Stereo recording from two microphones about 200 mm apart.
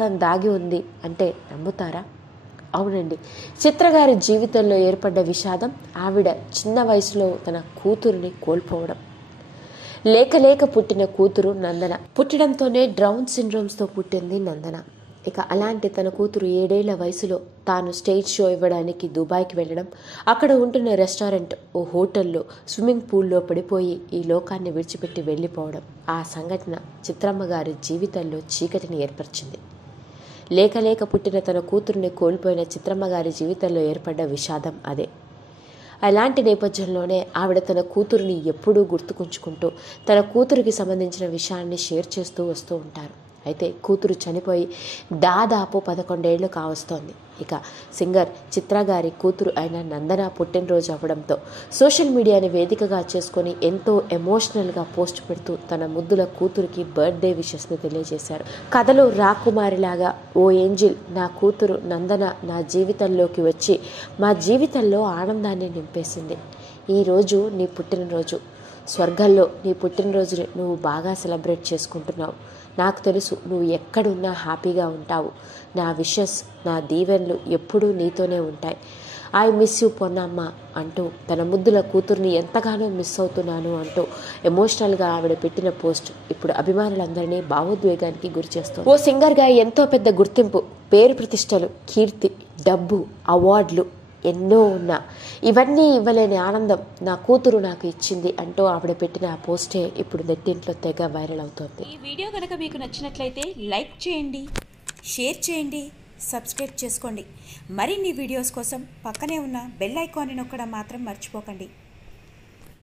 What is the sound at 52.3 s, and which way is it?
A woman's voice, 10° left (ahead or behind).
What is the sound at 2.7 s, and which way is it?
A woman's voice, 20° left (ahead or behind).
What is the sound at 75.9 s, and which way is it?
A woman's voice, 30° left (ahead or behind).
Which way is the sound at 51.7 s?
35° left (ahead or behind).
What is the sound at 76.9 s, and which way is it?
A woman's voice, 10° left (ahead or behind).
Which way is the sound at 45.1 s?
5° left (ahead or behind).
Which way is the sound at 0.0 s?
20° left (ahead or behind).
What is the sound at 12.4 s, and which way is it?
A woman's voice, 10° right (ahead or behind).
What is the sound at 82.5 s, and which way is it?
A woman's voice, 10° left (ahead or behind).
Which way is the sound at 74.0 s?
10° left (ahead or behind).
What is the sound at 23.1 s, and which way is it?
A woman's voice, centre (ahead or behind).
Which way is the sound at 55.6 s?
10° left (ahead or behind).